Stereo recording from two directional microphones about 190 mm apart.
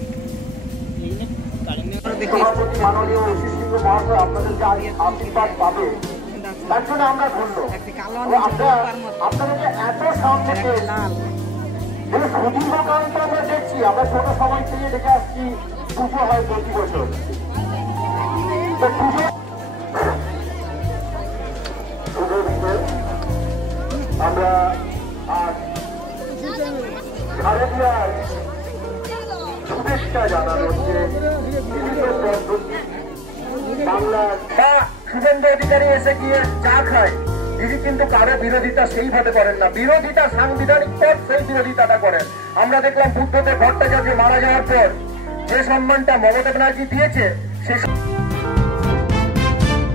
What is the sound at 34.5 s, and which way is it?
Music, 55° right (ahead or behind).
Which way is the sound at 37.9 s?
55° right (ahead or behind).